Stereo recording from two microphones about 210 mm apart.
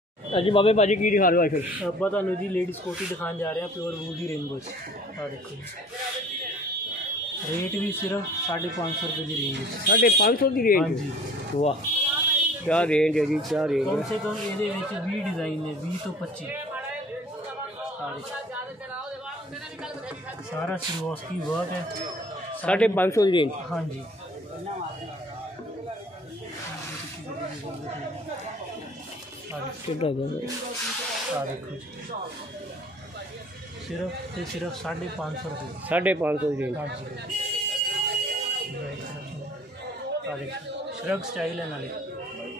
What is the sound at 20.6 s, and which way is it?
Speech, 5° left (ahead or behind).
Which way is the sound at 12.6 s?
5° left (ahead or behind).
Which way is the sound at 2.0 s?
10° left (ahead or behind).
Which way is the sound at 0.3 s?
25° left (ahead or behind).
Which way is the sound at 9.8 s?
45° left (ahead or behind).